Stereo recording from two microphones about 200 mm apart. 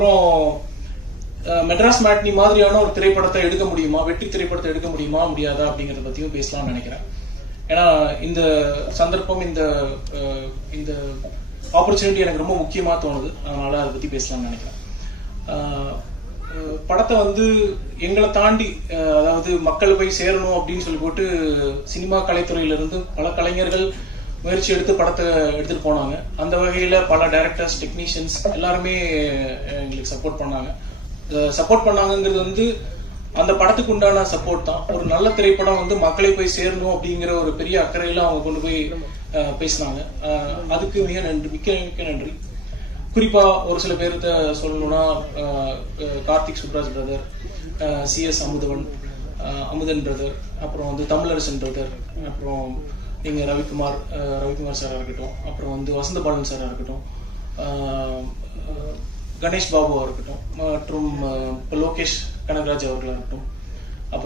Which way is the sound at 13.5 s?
55° right (ahead or behind).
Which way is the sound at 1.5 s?
50° right (ahead or behind).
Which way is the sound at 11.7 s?
50° right (ahead or behind).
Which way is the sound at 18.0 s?
55° right (ahead or behind).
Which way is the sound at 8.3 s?
50° right (ahead or behind).